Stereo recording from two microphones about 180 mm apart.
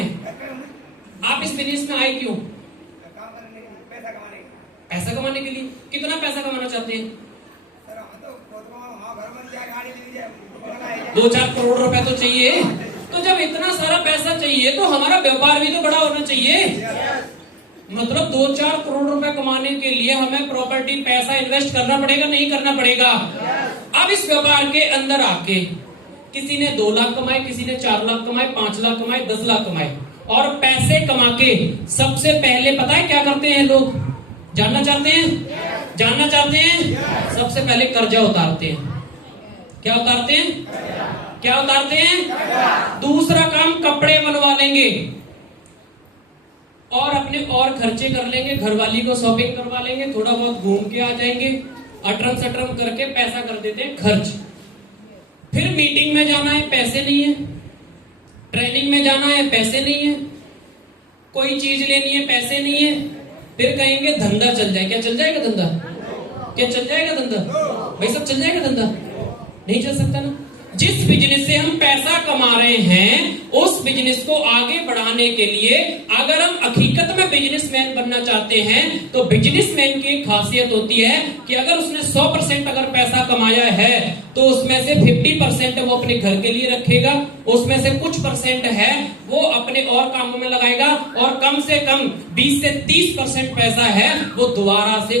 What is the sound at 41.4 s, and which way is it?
Speech, 55° right (ahead or behind).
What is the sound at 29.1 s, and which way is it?
Speech, 60° right (ahead or behind).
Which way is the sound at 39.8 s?
55° right (ahead or behind).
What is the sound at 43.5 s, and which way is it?
Speech, 60° right (ahead or behind).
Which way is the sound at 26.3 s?
55° right (ahead or behind).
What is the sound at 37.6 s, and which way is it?
Speech, 60° right (ahead or behind).